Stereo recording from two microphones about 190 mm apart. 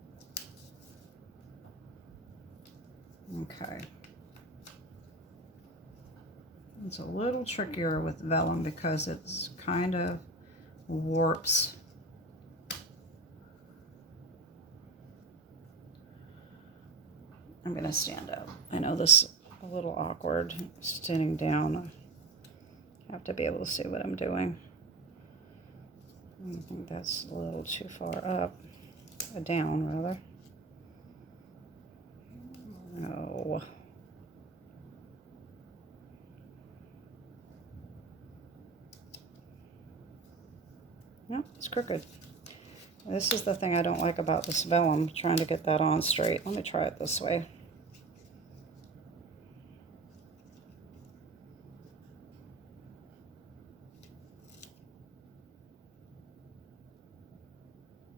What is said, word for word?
Okay. It's a little trickier with vellum because it's kind of warps. I'm going to stand up. I know this is a little awkward standing down. I have to be able to see what I'm doing. I think that's a little too far up. Uh, down, rather. No. No, it's crooked. This is the thing I don't like about this vellum, trying to get that on straight. Let me try it this way.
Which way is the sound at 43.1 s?
35° left (ahead or behind).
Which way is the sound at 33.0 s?
40° left (ahead or behind).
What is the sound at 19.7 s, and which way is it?
Speech, 35° left (ahead or behind).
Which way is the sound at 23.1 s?
40° left (ahead or behind).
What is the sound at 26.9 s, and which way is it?
Speech, 40° left (ahead or behind).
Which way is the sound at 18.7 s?
35° left (ahead or behind).